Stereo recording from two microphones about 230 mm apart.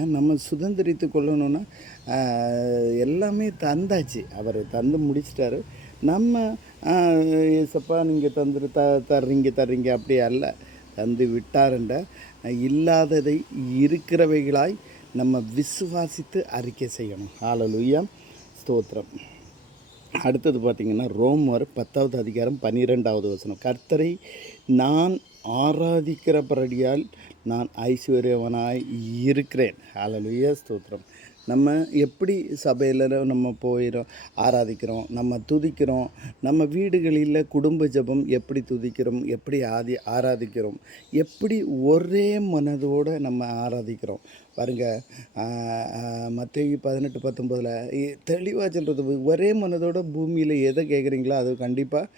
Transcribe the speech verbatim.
நம்ம சுதந்திரித்து கொள்ளணும்னா எல்லாமே தந்தாச்சு, அவர் தந்து முடிச்சிட்டாரு. நம்ம ஏசப்பா நீங்கள் தந்துரு த தர்றீங்க தர்றீங்க அப்படி அல்ல, தந்து விட்டாருண்ட இல்லாததை இருக்கிறவைகளாய் நம்ம விசுவாசித்து அறிக்கை செய்யணும். ஹல்லேலூயா, ஸ்தோத்திரம். அடுத்தது பார்த்திங்கன்னா ரோமர் பத்தாவது அதிகாரம் பன்னிரெண்டாவது வசனம். கர்த்தரை நான் ஆராதிக்கிறபடியால் நான் ஐஸ்வர்யவனாய் இருக்கிறேன். ஹல்லேலூயா, ஸ்தோத்திரம். நம்ம எப்படி சபையில் நம்ம போயிடும் ஆராதிக்கிறோம், நம்ம துதிக்கிறோம், நம்ம வீடுகளில் குடும்ப ஜெபம் எப்படி துதிக்கிறோம், எப்படி ஆதி ஆராதிக்கிறோம், எப்படி ஒரே மனதோடு நம்ம ஆராதிக்கிறோம் பாருங்க. மத்தேயு பதினெட்டு பத்தொம்பதில் தெளிவாக சொல்கிறது, ஒரே மனதோட பூமியில் எதை கேட்குறீங்களோ அது கண்டிப்பாக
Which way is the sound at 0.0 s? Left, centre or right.
Right.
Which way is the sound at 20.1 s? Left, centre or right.
Right.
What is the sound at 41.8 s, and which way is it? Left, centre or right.
Speech, right.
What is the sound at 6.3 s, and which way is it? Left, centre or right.
Speech, right.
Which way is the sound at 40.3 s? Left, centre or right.
Right.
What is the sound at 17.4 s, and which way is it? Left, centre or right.
Speech, right.